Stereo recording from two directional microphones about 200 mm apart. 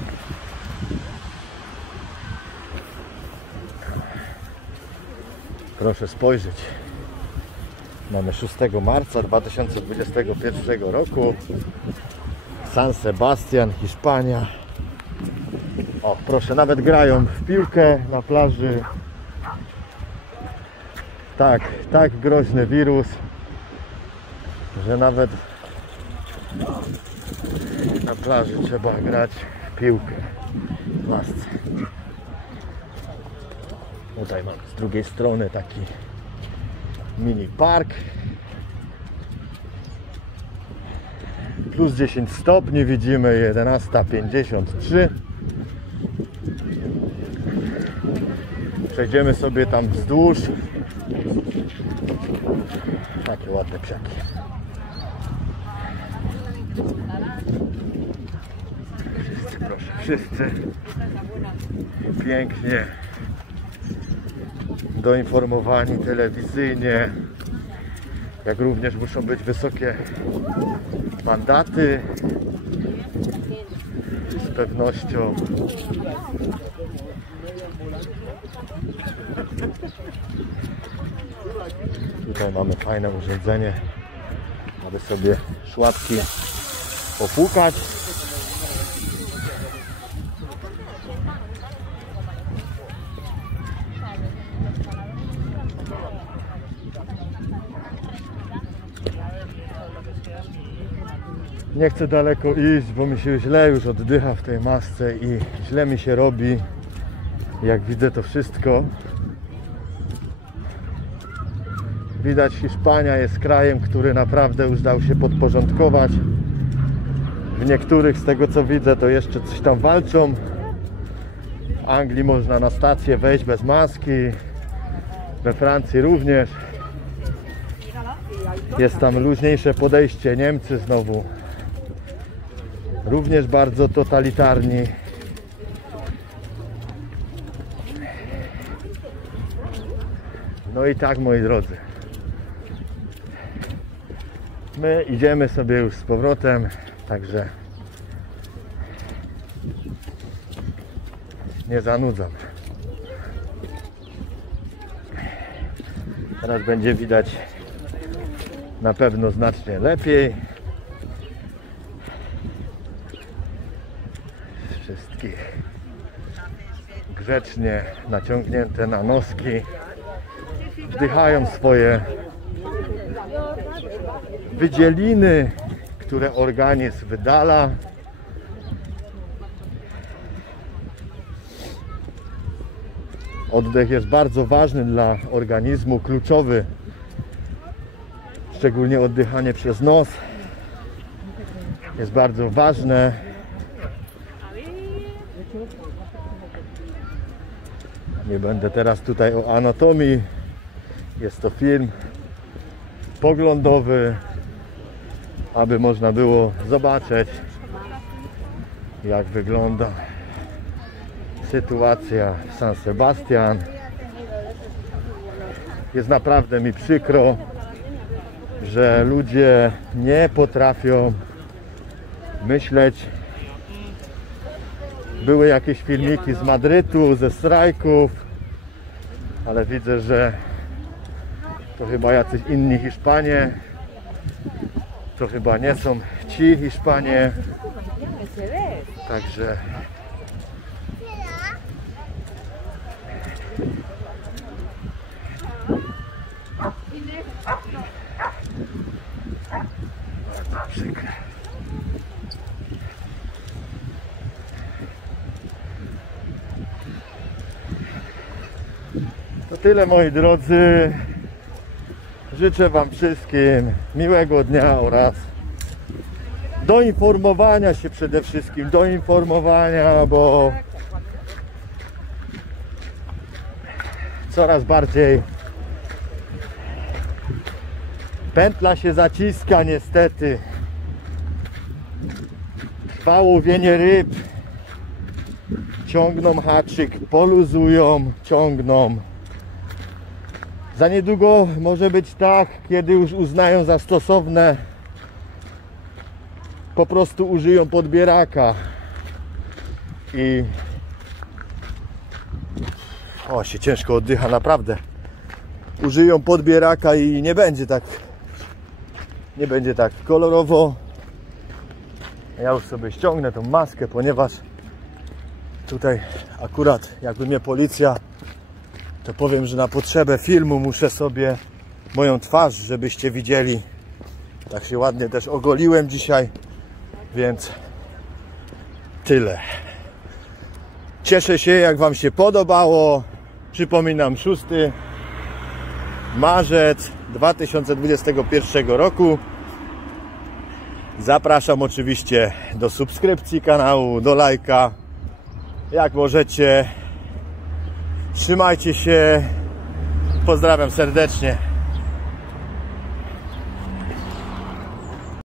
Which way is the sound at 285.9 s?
55° left (ahead or behind).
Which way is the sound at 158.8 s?
60° left (ahead or behind).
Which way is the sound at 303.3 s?
10° right (ahead or behind).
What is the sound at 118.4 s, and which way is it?
Speech, 55° left (ahead or behind).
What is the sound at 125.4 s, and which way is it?
Speech, 60° left (ahead or behind).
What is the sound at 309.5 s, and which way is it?
Speech, 15° left (ahead or behind).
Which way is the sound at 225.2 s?
60° left (ahead or behind).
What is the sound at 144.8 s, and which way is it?
Speech, 50° left (ahead or behind).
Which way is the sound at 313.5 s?
15° left (ahead or behind).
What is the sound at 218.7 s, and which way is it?
Speech, 60° left (ahead or behind).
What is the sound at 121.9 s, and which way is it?
Speech, 65° left (ahead or behind).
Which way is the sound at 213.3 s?
60° left (ahead or behind).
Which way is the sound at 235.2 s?
65° left (ahead or behind).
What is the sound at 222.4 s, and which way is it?
Speech, 60° left (ahead or behind).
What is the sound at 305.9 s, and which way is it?
Speech, 15° left (ahead or behind).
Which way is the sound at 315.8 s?
15° left (ahead or behind).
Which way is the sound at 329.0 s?
10° left (ahead or behind).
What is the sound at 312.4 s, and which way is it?
Speech, centre (ahead or behind).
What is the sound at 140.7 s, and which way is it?
Speech, 60° left (ahead or behind).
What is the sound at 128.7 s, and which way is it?
Speech, 60° left (ahead or behind).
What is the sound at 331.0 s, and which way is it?
Speech, 15° left (ahead or behind).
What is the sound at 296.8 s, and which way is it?
Speech, 45° left (ahead or behind).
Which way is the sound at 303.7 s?
5° left (ahead or behind).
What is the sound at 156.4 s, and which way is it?
Speech, 55° left (ahead or behind).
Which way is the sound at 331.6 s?
15° left (ahead or behind).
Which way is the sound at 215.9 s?
60° left (ahead or behind).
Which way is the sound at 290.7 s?
50° left (ahead or behind).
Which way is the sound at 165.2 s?
65° left (ahead or behind).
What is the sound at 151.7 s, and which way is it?
Speech, 65° left (ahead or behind).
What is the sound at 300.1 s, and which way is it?
Speech, 50° left (ahead or behind).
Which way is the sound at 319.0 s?
25° left (ahead or behind).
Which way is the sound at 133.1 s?
65° left (ahead or behind).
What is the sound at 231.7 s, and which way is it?
Speech, 60° left (ahead or behind).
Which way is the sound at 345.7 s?
10° left (ahead or behind).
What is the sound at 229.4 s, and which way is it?
Speech, 55° left (ahead or behind).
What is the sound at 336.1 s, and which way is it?
Speech, 10° left (ahead or behind).